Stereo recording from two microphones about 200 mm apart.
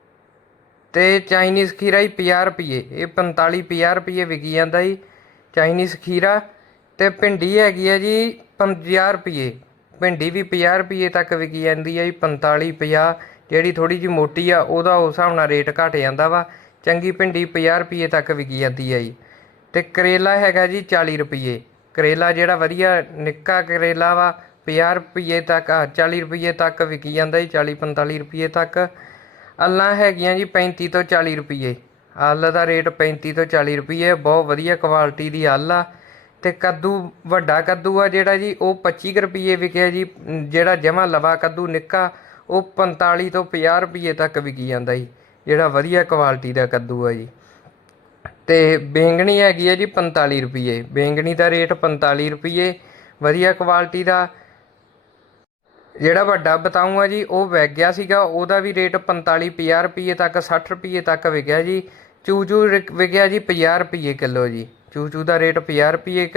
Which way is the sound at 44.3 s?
15° left (ahead or behind).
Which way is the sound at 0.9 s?
15° left (ahead or behind).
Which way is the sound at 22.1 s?
15° left (ahead or behind).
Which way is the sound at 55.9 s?
15° left (ahead or behind).